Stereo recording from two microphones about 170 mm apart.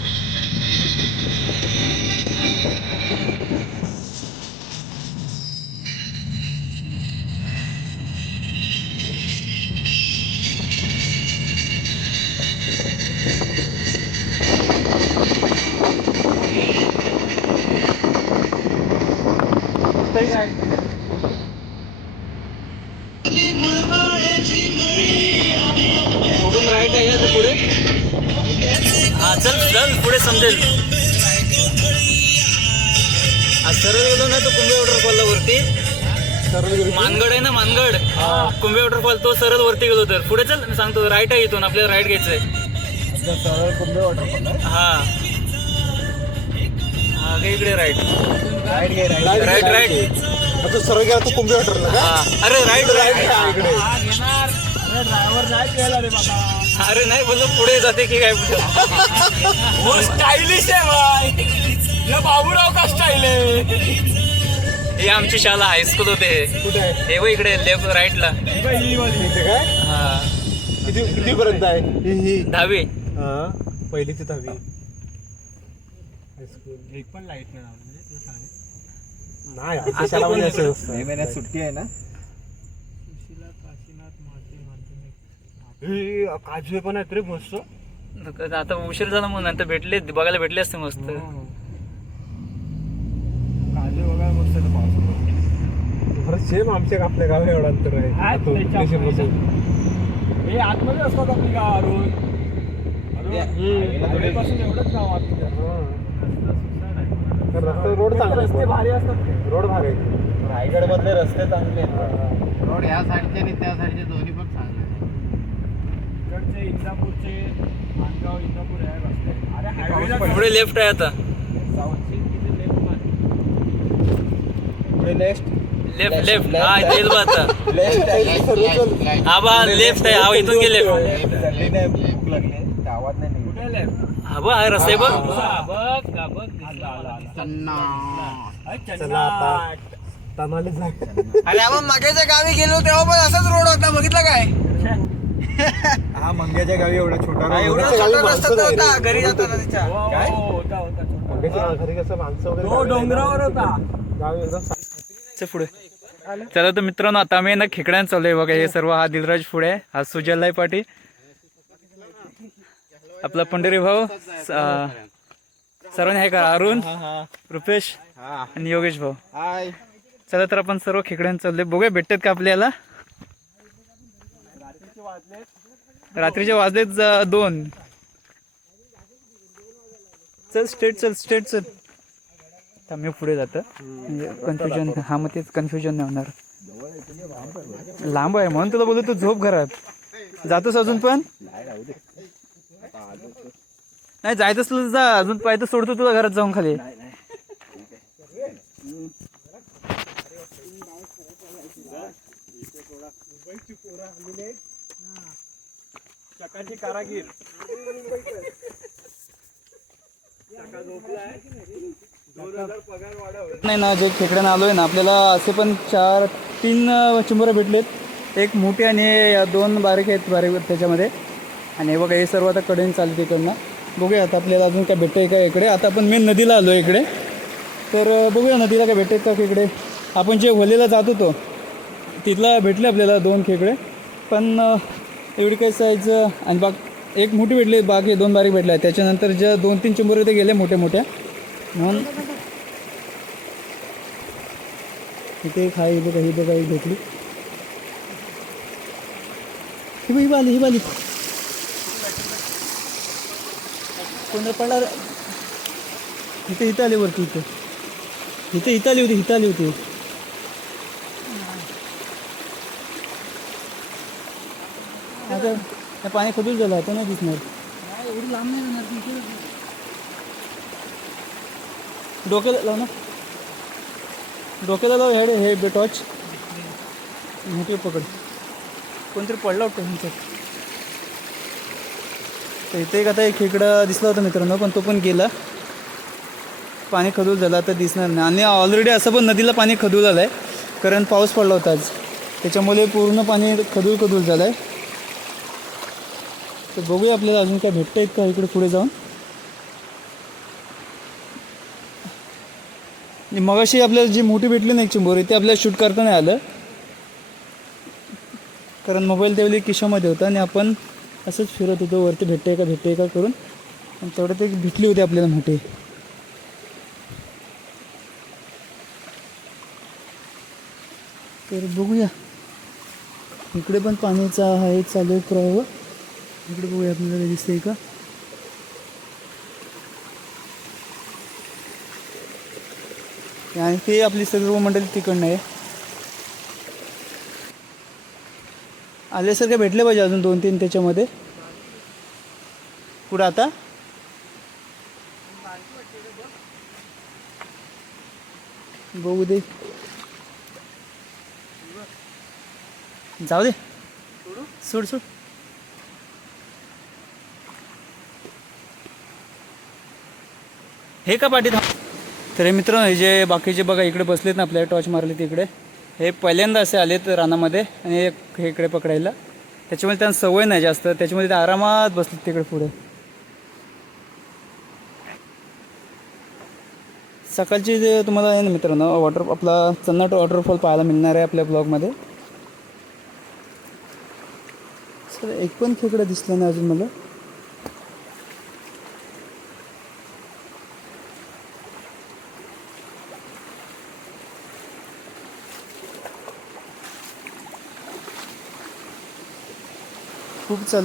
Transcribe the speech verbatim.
Right आहे याचं पुढे. हा चल चल पुढे समजेल. सरळ गेलो ना तो कुंभे वॉटरफॉलला वरती. मानगड आहे ना मानगड, कुंभे वॉटरफॉल तो सरळ वरती गेलो तर पुढे चल मी सांगतो. राईट आहे इथून आपल्याला राईट घ्यायचंय. सरळ कुंभे वॉटरफॉल. हा हा इकडे राईट राईट घे राईट राईट राईट. आता सरळ गेला तो कुंभे वॉटरफॉल. अरे राईट राईट इकडे. ड्रायव्हर नाही केला रे बाबा. अरे नाही बोललो पुढे जाते की काय. वो स्टाइलिश आहे भाई. या बाबूराव का स्टाईल आहे. हे आमची शाळा हायस्कूल होते. हे वो इकडे लेफ्ट राईटला. हा किती किती पर्यंत आहे. दहावी. हा पहिली ते दहावी हायस्कूल. एक पण लाईट नाही नाही. महिन्यात सुट्टी आहे ना. काजवे पण आहेत रे मस्त. आता उशीर झाला म्हणून नंतर भेटले बघायला भेटले असते मस्त. काजवे बघायला मस्त पाऊस. सेम आमच्या आपल्या गाव एवढा अंतर आहे. हे आतमध्ये असतात आपली गाव. अरुण पासून एवढंच गाव आतमध्ये. रस्ते रोड चांगले रस्ते भारी असतात. रोड भारी आहेत. रायगड मधले रस्ते चांगले आहेत. रोड ह्या साईडचे आणि त्या साईडचे दोन्ही पण चांगले आहेत. इकडचे इंदापूरचे मानगाव इंदापूर आहे रस्ते. अरे हायवेला पुढे लेफ्ट आहे. आता साऊथची लेफ्ट पुढे लेफ्ट लेफ्ट लेफ्ट. हा इथे येईल बा आता. लेफ्ट हा बा लेफ्ट आहे. हा इथून गेले गावात नाही. कुठे लेफ्ट. हा बघ हा रस्ते बघ बघ का बघ. अरे आपण मागेच्या गावी गेलो तेव्हा पण असाच रोड होता. बघितलं काय. हा मंग्याच्या गावी एवढा छोटा एवढा छोटा रस्ता होता घरी जाताना. तिच्या काय होता होता छोटा. घरी कसं माणसं वगैरे डोंगरावर होता गावी एकदम पुढे. चला तर मित्रांनो आता आम्ही ना खेकड्यान चाललोय बघा. हे सर्व हा दिलराज पुढे. हा सुजललाय पाटी. आपला पंढरी भाऊ सर्वांनी आहे का. अरुण रुपेश आणि योगेश भाऊ. चला तर आपण सर्व खेकड्यान चाललोय. बघूया भेटतात का आपल्याला. रात्रीचे वाजलेत दोन. चल स्ट्रेट चल स्ट्रेट चल. मी पुढे जातो कन्फ्युजन. हा मग तेच कन्फ्युजन नाही होणार. लांब आहे म्हणून तुला बोलतो तू झोप घरात. जातोस अजून पण नाही जायचं असलं जा. अजून पाहिजे सोडतो तुला घरात जाऊन खाली. चकाची कारागीर. नाही ना, जे खेकड्यानं आलोय ना, आपल्याला असे पण चार तीन चिंबोरं भेटलेत, एक मोठी आणि दोन बारीक आहेत बारीक त्याच्यामध्ये. आणि बघा हे सर्व आता कडेने चालते इकडनं. बघूया आता आपल्याला अजून काय भेटतं आहे का इकडे. आता आपण मेन नदीला आलो आहे इकडे, तर बघूया नदीला काय भेटत का खेकडे. आपण जे होलीला जात होतो तिथला भेटले आपल्याला दोन खेकडे, पण एवढी काही साईज. आणि बाग एक मोठी भेटली, बाकी दोन बारीक भेटल्या. त्याच्यानंतर ज्या दोन तीन चिंबोरे ते गेले मोठ्या मोठ्या. म्हणून इथे एक आहे, बघा ही बघा एक भेटली. ही ही बाली ही बाली कोणत्या पडला इथे इथं आली वरती. इथे इथे इथं आली होती इथं आली होती आता त्या पाणी खदून झालं आता नाही दिसणार. एवढी लांब नाही जाणार. डोक्याला लाव ना, डोक्याला लाव. हेड हे बेटॉच मोठी पकड. कोणतरी पडला होतं ह्यांच्यात. तर इथे एक आता एक खेकडा दिसला होता मित्रांनो, पण तो पण गेला. पाणी खदूल झालं आता दिसणार नाही. आणि ऑलरेडी असं पण नदीला पाणी खदूल आलं आहे, कारण पाऊस पडला होता आज, त्याच्यामुळे पूर्ण पाणी खदूल खदूल झालं आहे. तर बघूया आपल्याला अजून काय भेटतं आहेत का इकडे पुढे जाऊन. मगाशी आपल्याला जी मोठी भेटली ना एक चिंबोरी, ते आपल्याला शूट करता नाही आलं, कारण मोबाईल त्यावेळी खिशामध्ये होता आणि आपण असंच फिरत होतो वरती भेटते का भेटते का करून. आणि तेवढ्यात एक भेटली होती आपल्याला मोठी. तर बघूया इकडे पण पाण्याचा आहे चालू आहे प्रवाह. इकडे बघूया आपल्याला दिसतंय का. आणि ते आपली सर्व मंडळी तिकडनं आहे. आल्यासारखे भेटले पाहिजे अजून दोन तीन त्याच्यामध्ये. कुठं आता बघू दे, जाऊ दे, सोड सोड. हे का पाठी. तर हे मित्रांनो, हे जे बाकीचे बघा इकडे बसलेत ना, आपल्याला टॉर्च मारले तिकडे, हे पहिल्यांदा असे आलेत रानामध्ये आणि एक इकडे पकडायला. त्याच्यामुळे त्यांना सवय नाही जास्त, त्याच्यामुळे ते आरामात बसलेत तिकडे पुढे. सकाळची जे तुम्हाला आहे ना मित्रांनो वॉटर आपला चन्नाट वॉटरफॉल पाहायला मिळणार आहे आपल्या ब्लॉगमध्ये. सर एक पण खेकडा दिसला नाही अजून मला. खूप चाल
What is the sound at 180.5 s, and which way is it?
Speech, 20° left (ahead or behind).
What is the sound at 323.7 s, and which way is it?
Speech, 30° left (ahead or behind).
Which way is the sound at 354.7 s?
15° left (ahead or behind).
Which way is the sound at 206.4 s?
40° right (ahead or behind).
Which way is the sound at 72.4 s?
Centre (ahead or behind).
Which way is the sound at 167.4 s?
20° left (ahead or behind).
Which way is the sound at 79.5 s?
20° left (ahead or behind).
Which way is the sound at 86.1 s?
Centre (ahead or behind).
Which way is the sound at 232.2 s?
35° left (ahead or behind).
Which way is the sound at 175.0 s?
5° right (ahead or behind).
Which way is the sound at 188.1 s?
15° left (ahead or behind).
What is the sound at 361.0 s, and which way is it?
A man's voice, centre (ahead or behind).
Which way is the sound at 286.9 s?
10° left (ahead or behind).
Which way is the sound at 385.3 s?
25° left (ahead or behind).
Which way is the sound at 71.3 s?
15° left (ahead or behind).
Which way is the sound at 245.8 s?
50° left (ahead or behind).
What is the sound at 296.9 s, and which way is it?
Speech, 30° left (ahead or behind).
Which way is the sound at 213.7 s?
30° left (ahead or behind).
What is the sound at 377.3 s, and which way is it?
Speech, 25° left (ahead or behind).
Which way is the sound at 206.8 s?
20° right (ahead or behind).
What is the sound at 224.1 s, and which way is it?
Speech, 45° left (ahead or behind).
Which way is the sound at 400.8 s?
15° left (ahead or behind).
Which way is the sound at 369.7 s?
10° left (ahead or behind).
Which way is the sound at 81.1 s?
40° right (ahead or behind).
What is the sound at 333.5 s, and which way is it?
Speech, 15° left (ahead or behind).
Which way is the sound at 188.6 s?
15° left (ahead or behind).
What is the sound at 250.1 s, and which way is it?
Speech, 45° left (ahead or behind).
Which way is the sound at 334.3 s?
5° left (ahead or behind).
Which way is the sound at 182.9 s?
20° left (ahead or behind).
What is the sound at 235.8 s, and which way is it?
Speech, 30° left (ahead or behind).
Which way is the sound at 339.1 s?
20° left (ahead or behind).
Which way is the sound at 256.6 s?
20° left (ahead or behind).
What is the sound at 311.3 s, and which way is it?
Speech, 45° left (ahead or behind).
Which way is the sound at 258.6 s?
35° left (ahead or behind).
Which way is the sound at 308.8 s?
35° left (ahead or behind).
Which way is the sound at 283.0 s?
15° left (ahead or behind).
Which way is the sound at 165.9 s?
20° left (ahead or behind).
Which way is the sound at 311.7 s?
30° left (ahead or behind).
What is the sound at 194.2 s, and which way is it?
Speech, centre (ahead or behind).